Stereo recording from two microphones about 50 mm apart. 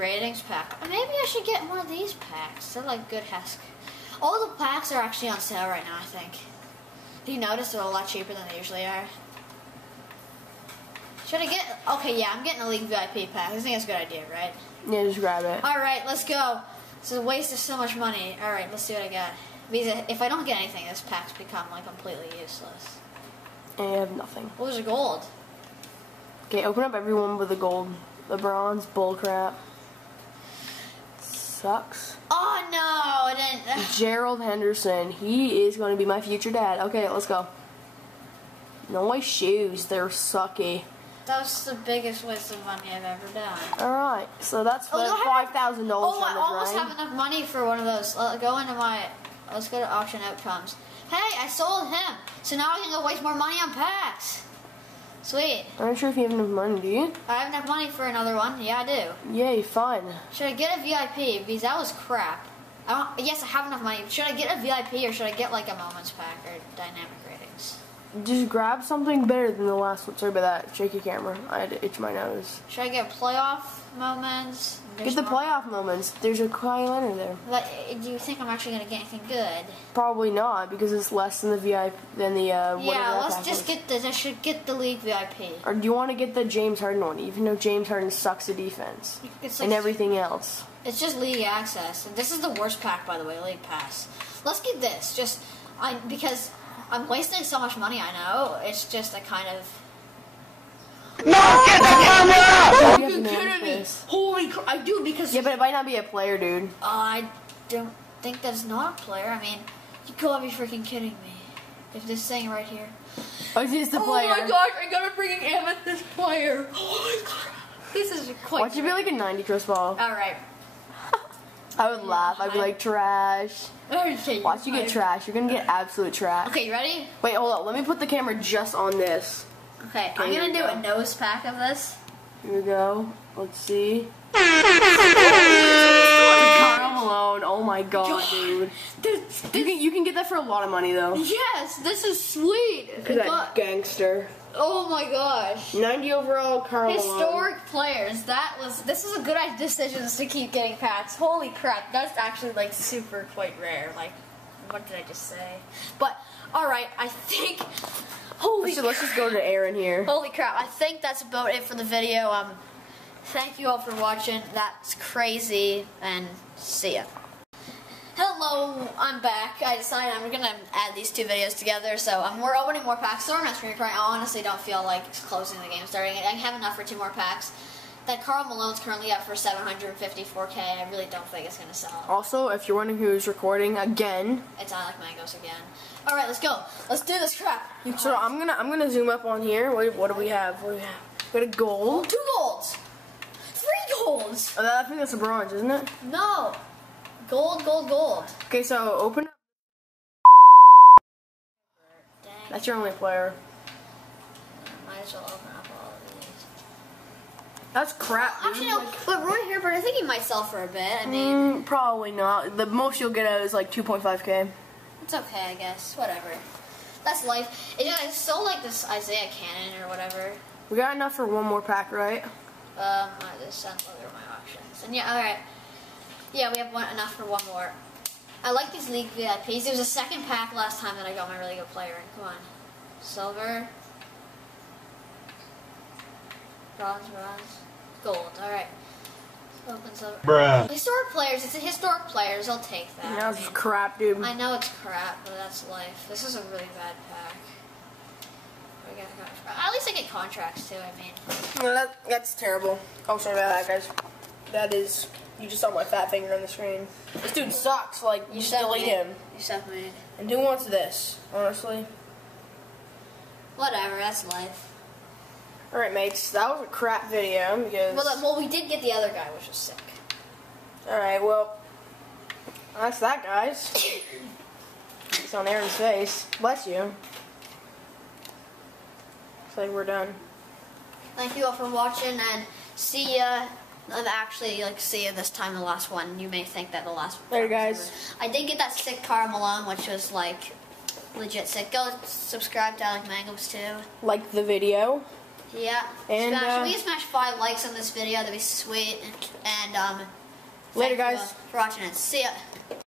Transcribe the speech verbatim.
Ratings pack. Maybe I should get one of these packs. They're like good Husk. All the packs are actually on sale right now, I think. Do you notice they're a lot cheaper than they usually are? Should I get... Okay, yeah, I'm getting a League V I P pack. I think that's a good idea, right? Yeah, just grab it. Alright, let's go. This is a waste of so much money. Alright, let's see what I got. Because if I don't get anything, this pack's become, like, completely useless. And you have nothing. Well, there's a gold. Okay, open up everyone with the gold. The bronze, bullcrap. Sucks. Oh, no, I didn't. Gerald Henderson. He is going to be my future dad. Okay, let's go. No, my shoes. They're sucky. That was the biggest waste of money I've ever done. Alright, so that's oh, five thousand dollars. Oh, I almost have enough money for one of those. Uh, go into my... Let's go to auction outcomes. Hey, I sold him. So now I can go waste more money on packs. Sweet. I'm not sure if you have enough money, do you? I have enough money for another one. Yeah, I do. Yay, fun. Should I get a V I P? Because that was crap. I don't, yes, I have enough money. Should I get a V I P or should I get like a Moments pack or dynamic ratings? Just grab something better than the last one. Sorry about that. Shaky camera. I had to itch my nose. Should I get playoff moments? There's get the playoff moments. There's a Kawhi Leonard there. But do you think I'm actually going to get anything good? Probably not, because it's less than the V I P than the uh, yeah. Let's just get the. I should get the League V I P. Or do you want to get the James Harden one? Even though James Harden sucks at defense it's like, and everything else. It's just league access. And this is the worst pack, by the way, League Pass. Let's get this. Just I because. I'm wasting so much money, I know. It's just a kind of... No! Get the camera! Are you kidding me? Holy crap, I do because... Yeah, but it might not be a player, dude. Uh, I don't think that's not a player. I mean, you gotta be freaking kidding me. If this thing right here... Oh, it's just a player. Oh my gosh, I gotta bring an Amethyst player. Holy crap. This is quite... Watch it be like a ninety Chris Paul. Alright. I would laugh. I'd be like, trash. Okay, watch you get trash. You're gonna get absolute trash. Okay, you ready? Wait, hold up. Let me put the camera just on this. Okay, okay I'm gonna do go. a nose pack of this. Here we go. Let's see. Karl Malone. Oh my god, dude. This, this, you can you can get that for a lot of money though. Yes, this is sweet. Look at that gangster. Oh my gosh. ninety overall Karl Historic Malone. players. That was this is a good decision to keep getting packs. Holy crap. That's actually like super quite rare. Like what did I just say? But alright, I think holy so let's just go to Aaron here. Holy crap. I think that's about it for the video. Um thank you all for watching. That's crazy and see ya. Hello, I'm back. I decided I'm gonna add these two videos together, so um, we're opening more packs. Storm Streak right now. I honestly don't feel like closing the game starting. I have enough for two more packs. That Karl Malone's currently up for seven hundred fifty-four K. I really don't think it's gonna sell. Also, if you're wondering who's recording again, it's I Like Mangoes again. All right, let's go. Let's do this crap. So right. I'm gonna I'm gonna zoom up on here. What, what do we have? What do we have? We got a gold. Two golds. Three golds. Oh, I think that's a bronze, isn't it? No. Gold, gold, gold. Okay, so open up. Dang. That's your only player. Might as well open up all of these. That's crap. Dude. Actually, no. Like, but Roy Hibbert, I think he might sell for a bit. I mean, mm, probably not. The most you'll get out is like two point five K. It's okay, I guess. Whatever. That's life. It, it's still like this Isaiah Cannon or whatever. We got enough for one more pack, right? Um, I just sent over my auctions. And yeah, all right. Yeah, we have one, enough for one more. I like these League V I Ps. It was a second pack last time that I got my really good player in. Come on. Silver. Bronze, bronze. Gold. Alright. Open silver. Bruh. Historic players. It's a historic players. I'll take that. That's I mean, crap, dude. I know it's crap, but that's life. This is a really bad pack. We got At least I get contracts, too, I mean. No, that, that's terrible. Oh, sorry about that, guys. That is... You just saw my fat finger on the screen. This dude sucks. Like, you just delete him. You self-made. And who wants this, honestly? Whatever, that's life. Alright, mates. That was a crap video because... Well, well, we did get the other guy, which was sick. Alright, well... That's that, guys. It's on Aaron's face. Bless you. Looks like we're done. Thank you all for watching, and see ya... I'm actually, like, see you this time, the last one. You may think that the last one. Later, guys. I did get that sick Karl Malone, which was, like, legit sick. Go subscribe to I Like Mangoes, too. Like the video. Yeah. And, smash, uh, we can smash five likes on this video. That'd be sweet. And, um, later, guys. For watching it. See ya.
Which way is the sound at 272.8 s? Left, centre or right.
Centre.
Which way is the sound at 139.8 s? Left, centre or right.
Centre.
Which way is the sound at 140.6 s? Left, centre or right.
Centre.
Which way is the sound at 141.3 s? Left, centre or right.
Centre.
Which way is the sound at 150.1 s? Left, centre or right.
Right.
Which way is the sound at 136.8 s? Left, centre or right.
Left.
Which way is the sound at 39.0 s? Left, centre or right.
Left.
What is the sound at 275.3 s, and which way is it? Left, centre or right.
A woman's voice, centre.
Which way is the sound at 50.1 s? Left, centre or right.
Right.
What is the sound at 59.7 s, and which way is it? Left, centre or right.
Speech, left.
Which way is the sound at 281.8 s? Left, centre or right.
Centre.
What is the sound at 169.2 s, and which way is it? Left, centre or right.
A woman's voice, right.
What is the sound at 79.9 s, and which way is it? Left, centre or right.
Speech, left.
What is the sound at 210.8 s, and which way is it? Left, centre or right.
Music, centre.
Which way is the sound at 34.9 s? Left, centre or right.
Left.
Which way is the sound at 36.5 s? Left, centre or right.
Left.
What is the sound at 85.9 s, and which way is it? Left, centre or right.
A woman's voice, left.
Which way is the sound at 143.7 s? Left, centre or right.
Centre.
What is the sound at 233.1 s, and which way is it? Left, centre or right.
A woman's voice, centre.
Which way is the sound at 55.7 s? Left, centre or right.
Left.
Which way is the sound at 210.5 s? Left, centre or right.
Right.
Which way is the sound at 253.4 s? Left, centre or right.
Centre.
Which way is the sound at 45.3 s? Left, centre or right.
Left.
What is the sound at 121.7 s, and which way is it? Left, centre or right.
A woman's voice, left.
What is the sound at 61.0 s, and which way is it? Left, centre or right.
A woman's voice, centre.